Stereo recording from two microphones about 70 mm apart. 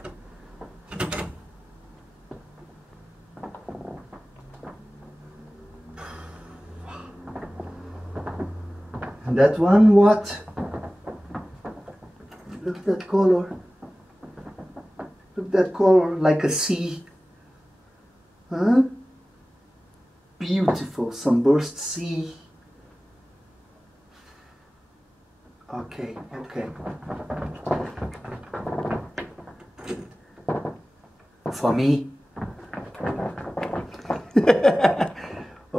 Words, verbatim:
And that one, what? Look at that color. Look at that color, like a sea. Huh? Beautiful, sunburst sea. Okay, okay. For me.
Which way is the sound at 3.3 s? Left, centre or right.
Centre.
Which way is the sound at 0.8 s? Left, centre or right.
Centre.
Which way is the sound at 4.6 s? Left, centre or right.
Centre.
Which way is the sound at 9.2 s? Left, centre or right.
Centre.